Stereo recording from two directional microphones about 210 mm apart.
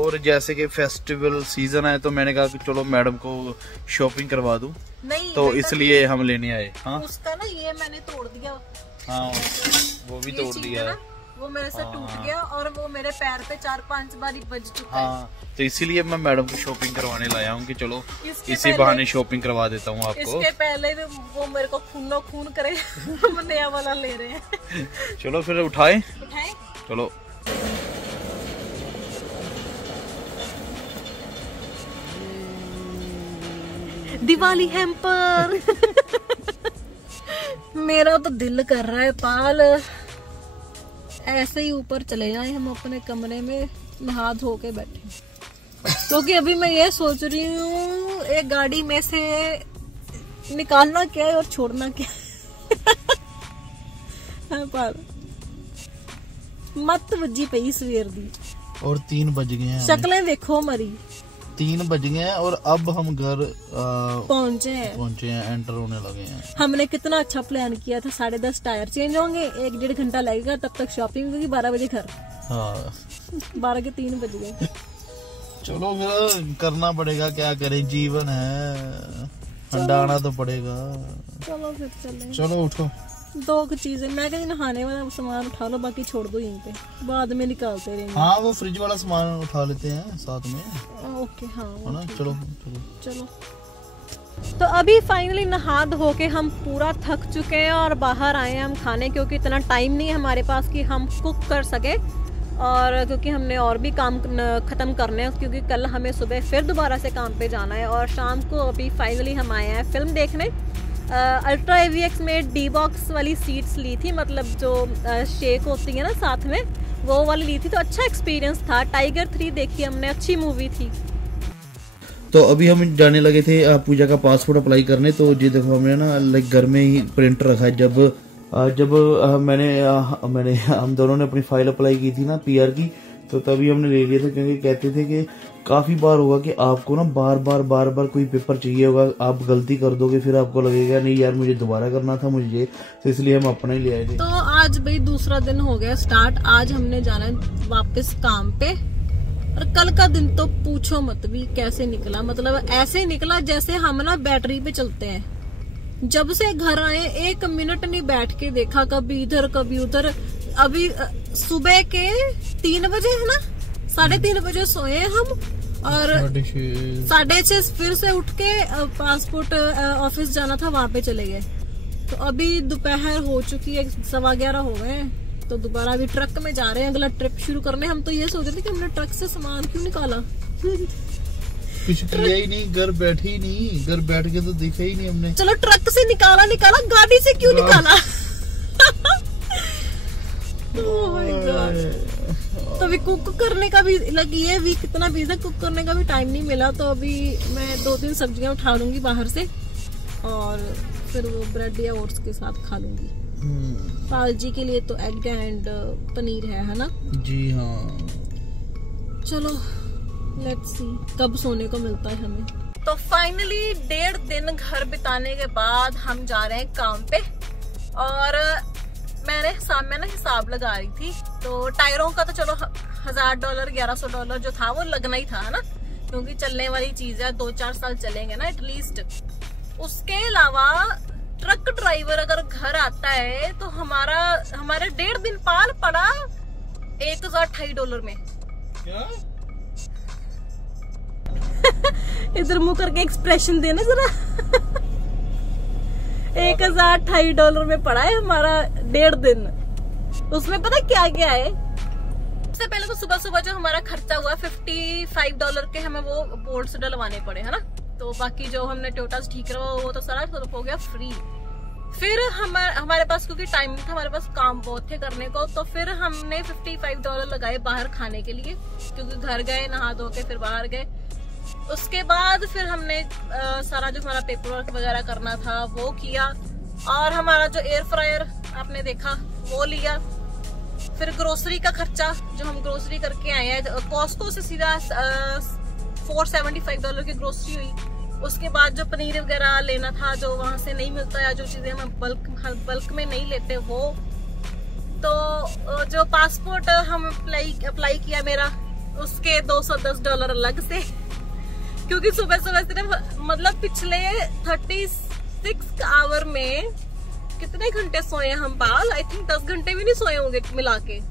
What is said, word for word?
और जैसे कि फेस्टिवल सीजन है तो मैंने कहा कि चलो मैडम को शॉपिंग करवा दूं, तो इसलिए हम लेने आए। हाँ उसका ना ये मैंने तोड़ दिया। हाँ वो भी तोड़ दिया है, वो मेरे से टूट गया और वो मेरे पैर पे चार पांच बार बज चुका है। हाँ तो इसीलिए मैं मैडम को शॉपिंग करवाने लाया हूँ कि चलो इसी बहाने शॉपिंग करवा देता हूँ आपको। इसके पहले वो मेरे को खूनो खून करे नया वाला ले रहे हैं। चलो फिर उठाए उठाए चलो। दिवाली हैम्पर मेरा तो दिल कर रहा है पाल ऐसे ही ऊपर चले जाए हम अपने कमरे में नहा धो के बैठे, क्योंकि अभी मैं ये सोच रही हूँ एक गाड़ी में से निकालना क्या है और छोड़ना क्या है। पाल मत वजी पई सवेर दी और तीन बज गए हैं। शक्लें देखो हमारी, तीन बज गए हैं और अब हम घर पहुंचे हैं पहुंचे हैं एंटर होने लगे हैं। हमने कितना अच्छा प्लान किया था, साढ़े दस टायर चेंज होंगे, एक डेढ़ घंटा लगेगा, तब तक शॉपिंग होगी, बारह बजे घर। हाँ बारह के तीन बज गए। चलो फिर करना पड़ेगा, क्या करें, जीवन है, हंडाना तो पड़ेगा। चलो फिर चले। चलो उठो। दो चीजें मैं कहीं नहाने वाला सामान उठा लो, बाकी छोड़ दो यहीं पे, बाद में निकालते रहेंगे। हाँ वो फ्रिज वाला सामान उठा लेते हैं साथ में। ओके हाँ है ना। चलो चलो चलो। तो अभी फाइनली नहा धो के हम पूरा थक चुके हैं और बाहर आए हैं हम खाने, क्योंकि इतना टाइम नहीं है हमारे पास कि हम कुक कर सके, और क्योंकि हमने और भी काम ख़त्म करने हैं, क्योंकि कल हमें सुबह फिर दोबारा से काम पे जाना है। और शाम को अभी फाइनली हम आए हैं फिल्म देखने। अल्ट्रा ए वी एक्स में डी बॉक्स वाली सीट्स ली थी, मतलब जो शेक होती है ना साथ में, वो वाली ली थी, तो अच्छा एक्सपीरियंस था। टाइगर थ्री देखी हमने, अच्छी मूवी थी। तो अभी हम जाने लगे थे पूजा का पासपोर्ट अप्लाई करने, तो जी देखो हमने ना लाइक घर में ही प्रिंटर रखा है। जब जब मैंने मैंने हम दोनों ने अपनी फाइल अप्लाई की थी ना पीआर की, तो तभी हमने ले लिया था, क्योंकि कहते थे कि काफी बार होगा कि आपको ना बार बार बार बार कोई पेपर चाहिए होगा, आप गलती कर दोगे, फिर आपको लगेगा नहीं यार मुझे दोबारा करना था मुझे, तो इसलिए हम अपना ही ले आए थे। तो आज भाई दूसरा दिन हो गया स्टार्ट, आज हमने जाना है वापस काम पे। और कल का दिन तो पूछो मत भी कैसे निकला, मतलब ऐसे निकला जैसे हम ना बैटरी पे चलते हैं। जब से घर आए एक मिनट नहीं बैठ के देखा, कभी इधर कभी उधर। अभी सुबह के तीन बजे है ना, साढ़े तीन बजे सोए हम और साढ़े छह फिर से उठ के पासपोर्ट ऑफिस जाना था, वहां पे चले गए। तो अभी दोपहर हो चुकी है, सवा ग्यारह हो गए। तो दोबारा अभी ट्रक में जा रहे हैं अगला ट्रिप शुरू करने। हम तो ये सोच रहे थे कि हमने ट्रक से सामान क्यों निकाला, कुछ किया ही नहीं, घर बैठे ही नहीं, घर बैठ के तो देखा ही नहीं हमने। चलो ट्रक से निकाला निकाला, गाड़ी से क्यों निकाला? Oh my God। तो अभी कुक करने का भी लगी है, वीक कितना बिजी, कुक करने का भी टाइम नहीं मिला। तो अभी मैं दो तीन सब्जियां उठा लूंगी बाहर से और फिर वो ब्रेड या ओट्स के साथ खा लूंगी। पाल जी के लिए तो एग एंड पनीर है है ना जी? हाँ चलो लेट्स सी कब सोने को मिलता है हमें। तो फाइनली डेढ़ दिन घर बिताने के बाद हम जा रहे हैं काम पे। और मैंने सामने ना हिसाब लगा रही थी, तो टायरों का तो चलो हजार डॉलर ग्यारह सौ डॉलर जो था वो लगना ही था है ना, क्योंकि चलने वाली चीज है, दो चार साल चलेंगे ना एटलीस्ट। उसके अलावा ट्रक ड्राइवर अगर घर आता है तो हमारा हमारे डेढ़ दिन पाल पड़ा एक हजार अठाई डॉलर में। क्या? इधर मुंह करके एक्सप्रेशन देना जरा। एक हजार अठाई डॉलर में पड़ा है हमारा डेढ़ दिन। उसमें पता क्या क्या है? सबसे पहले तो सुबह सुबह जो हमारा खर्चा हुआ फिफ्टी फाइव डॉलर के हमें वो बोल्ट्स डलवाने पड़े है ना। तो बाकी जो हमने टोयोटा ठीक करवा वो तो सारा हो गया फ्री। फिर हम हमारे पास क्योंकि टाइम नहीं था, हमारे पास काम बहुत थे करने को, तो फिर हमने पचपन डॉलर लगाए बाहर खाने के लिए, क्योंकि घर गए नहा धो के फिर बाहर गए। उसके बाद फिर हमने आ, सारा जो हमारा पेपर वर्क वगैरह करना था वो किया, और हमारा जो एयर फ्रायर आपने देखा वो लिया। फिर ग्रोसरी का खर्चा जो हम ग्रोसरी करके आए हैं, कॉस्को से सीधा फोर सेवेंटी फाइव डॉलर की ग्रोसरी हुई। उसके बाद जो पनीर वगैरह लेना था जो वहां से नहीं मिलता है, जो चीजें हम बल्क बल्क में नहीं लेते वो। तो जो पासपोर्ट हम अप्लाई अप्लाई किया मेरा, उसके दो सौ दस डॉलर अलग से, क्योंकि सुबह सुबह सिर्फ मतलब पिछले छत्तीस आवर में कितने घंटे सोए हम पाल? आई थिंक दस घंटे भी नहीं सोए होंगे मिला के।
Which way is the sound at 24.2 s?
15° left (ahead or behind).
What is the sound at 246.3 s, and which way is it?
Speech, 10° left (ahead or behind).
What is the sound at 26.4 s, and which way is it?
Music, centre (ahead or behind).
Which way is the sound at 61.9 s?
20° left (ahead or behind).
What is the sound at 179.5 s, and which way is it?
Speech, 5° right (ahead or behind).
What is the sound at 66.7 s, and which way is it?
Speech, centre (ahead or behind).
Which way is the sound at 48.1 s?
5° right (ahead or behind).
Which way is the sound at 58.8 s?
20° left (ahead or behind).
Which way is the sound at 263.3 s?
Centre (ahead or behind).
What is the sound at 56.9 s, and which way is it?
Speech, centre (ahead or behind).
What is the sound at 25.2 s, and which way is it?
Speech, centre (ahead or behind).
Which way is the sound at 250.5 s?
15° left (ahead or behind).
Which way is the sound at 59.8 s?
5° right (ahead or behind).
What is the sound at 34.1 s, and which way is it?
Speech, 5° left (ahead or behind).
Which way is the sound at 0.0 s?
Centre (ahead or behind).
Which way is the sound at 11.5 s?
10° left (ahead or behind).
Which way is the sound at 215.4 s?
5° left (ahead or behind).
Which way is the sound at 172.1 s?
5° right (ahead or behind).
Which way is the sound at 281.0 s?
Centre (ahead or behind).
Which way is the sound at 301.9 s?
Centre (ahead or behind).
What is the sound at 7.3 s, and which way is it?
Music, 20° left (ahead or behind).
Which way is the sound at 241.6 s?
15° left (ahead or behind).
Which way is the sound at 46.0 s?
5° right (ahead or behind).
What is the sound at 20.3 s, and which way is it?
A woman's voice, 15° left (ahead or behind).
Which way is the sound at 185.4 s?
Centre (ahead or behind).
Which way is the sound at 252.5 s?
5° left (ahead or behind).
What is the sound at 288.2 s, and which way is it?
Speech, 5° left (ahead or behind).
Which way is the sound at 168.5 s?
5° right (ahead or behind).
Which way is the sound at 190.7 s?
Centre (ahead or behind).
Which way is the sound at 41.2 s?
5° right (ahead or behind).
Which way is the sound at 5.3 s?
5° right (ahead or behind).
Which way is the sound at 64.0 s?
Centre (ahead or behind).